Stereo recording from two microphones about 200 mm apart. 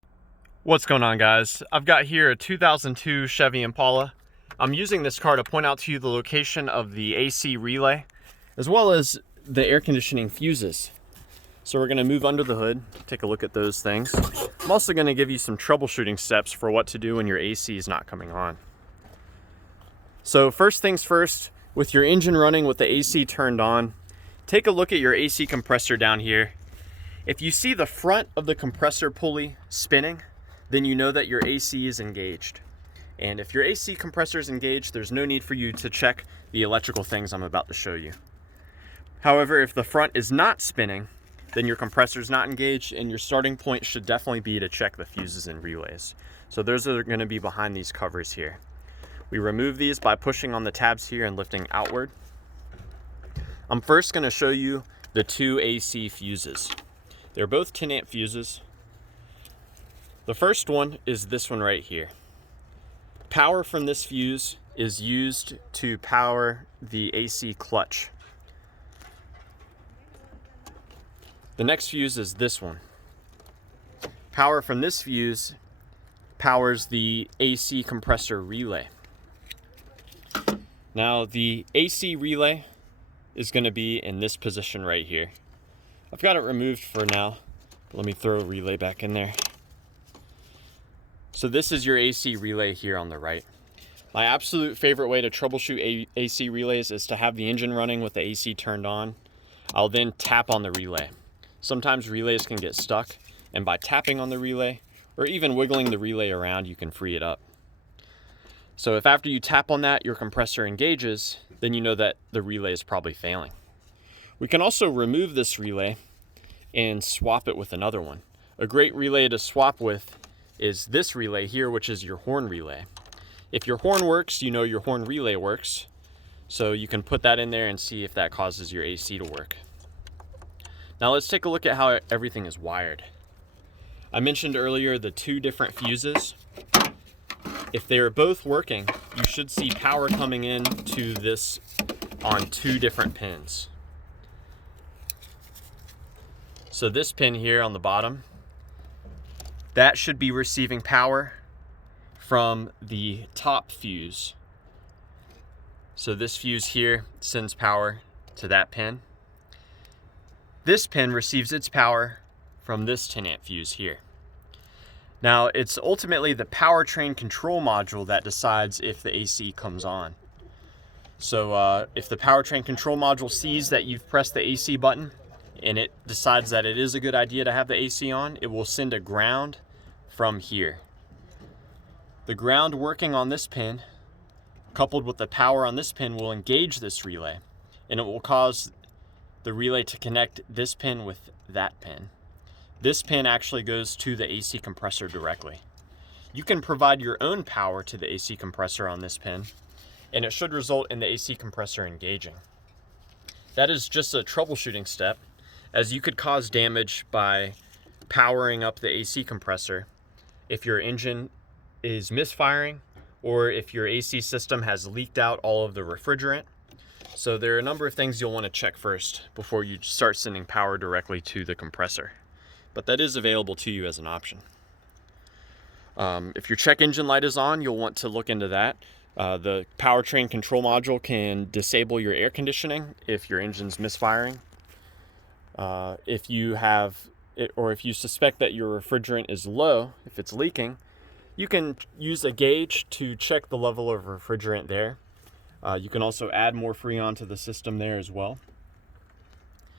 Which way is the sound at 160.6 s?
15° right (ahead or behind).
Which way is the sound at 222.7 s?
25° right (ahead or behind).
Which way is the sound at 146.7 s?
30° right (ahead or behind).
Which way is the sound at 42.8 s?
30° right (ahead or behind).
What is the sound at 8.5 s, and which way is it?
Speech, 20° right (ahead or behind).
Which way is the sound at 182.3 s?
30° right (ahead or behind).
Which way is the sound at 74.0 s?
20° right (ahead or behind).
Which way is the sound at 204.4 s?
20° right (ahead or behind).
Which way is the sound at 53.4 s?
15° right (ahead or behind).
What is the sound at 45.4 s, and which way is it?
Speech, 15° right (ahead or behind).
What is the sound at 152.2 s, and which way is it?
Speech, 25° right (ahead or behind).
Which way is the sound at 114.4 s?
40° right (ahead or behind).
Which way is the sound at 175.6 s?
25° right (ahead or behind).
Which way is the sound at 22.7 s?
20° right (ahead or behind).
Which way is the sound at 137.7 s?
30° right (ahead or behind).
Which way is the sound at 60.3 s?
30° right (ahead or behind).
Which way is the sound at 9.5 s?
30° right (ahead or behind).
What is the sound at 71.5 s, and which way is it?
Speech, 30° right (ahead or behind).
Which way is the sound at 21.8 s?
25° right (ahead or behind).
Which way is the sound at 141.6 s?
50° right (ahead or behind).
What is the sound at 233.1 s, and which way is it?
Speech, 15° right (ahead or behind).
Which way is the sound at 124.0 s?
30° right (ahead or behind).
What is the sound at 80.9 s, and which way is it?
Speech, 35° right (ahead or behind).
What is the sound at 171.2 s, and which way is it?
Speech, 30° right (ahead or behind).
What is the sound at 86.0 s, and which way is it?
Speech, 40° right (ahead or behind).